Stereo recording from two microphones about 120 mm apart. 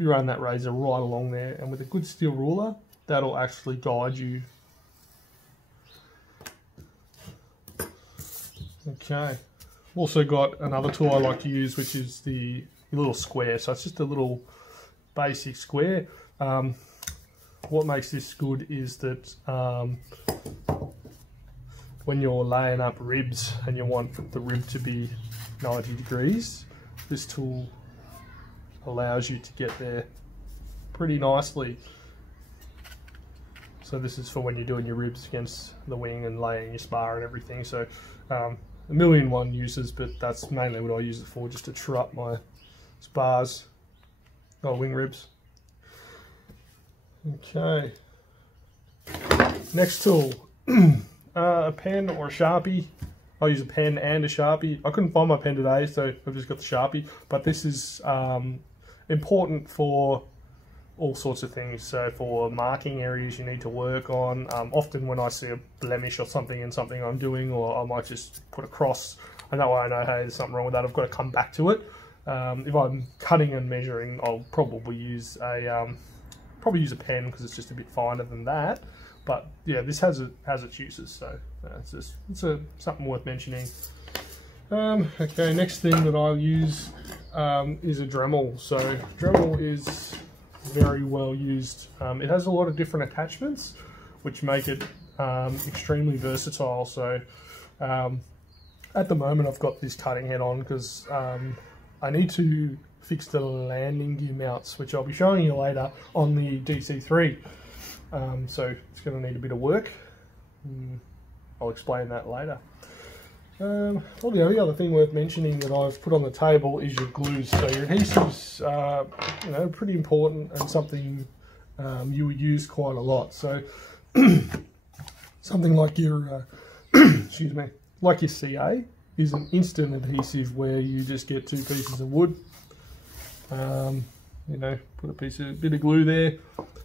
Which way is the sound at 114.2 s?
25° left (ahead or behind).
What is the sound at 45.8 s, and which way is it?
Gasp, 30° left (ahead or behind).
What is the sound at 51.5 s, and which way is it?
Speech, 5° left (ahead or behind).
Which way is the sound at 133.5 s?
20° left (ahead or behind).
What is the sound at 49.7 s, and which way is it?
Speech, 30° left (ahead or behind).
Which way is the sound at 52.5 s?
20° left (ahead or behind).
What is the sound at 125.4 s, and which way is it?
Speech, 30° left (ahead or behind).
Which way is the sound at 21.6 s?
30° left (ahead or behind).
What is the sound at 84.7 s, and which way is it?
Speech, 10° left (ahead or behind).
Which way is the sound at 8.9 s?
30° left (ahead or behind).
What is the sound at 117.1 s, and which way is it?
Speech, 5° left (ahead or behind).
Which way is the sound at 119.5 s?
15° left (ahead or behind).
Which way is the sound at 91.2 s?
20° left (ahead or behind).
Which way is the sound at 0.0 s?
35° left (ahead or behind).